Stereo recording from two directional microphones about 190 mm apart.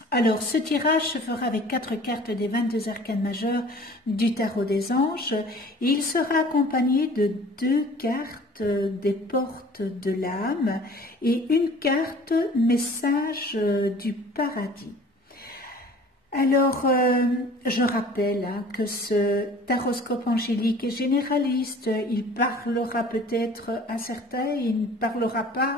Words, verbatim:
Alors, ce tirage se fera avec quatre cartes des vingt-deux arcanes majeures du tarot des anges et il sera accompagné de deux cartes des portes de l'âme et une carte message du paradis. Alors, euh, je rappelle hein, que ce taroscope angélique est généraliste, il parlera peut-être à certains, il ne parlera pas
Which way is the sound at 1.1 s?
55° left (ahead or behind).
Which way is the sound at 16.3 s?
50° left (ahead or behind).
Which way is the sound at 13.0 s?
50° left (ahead or behind).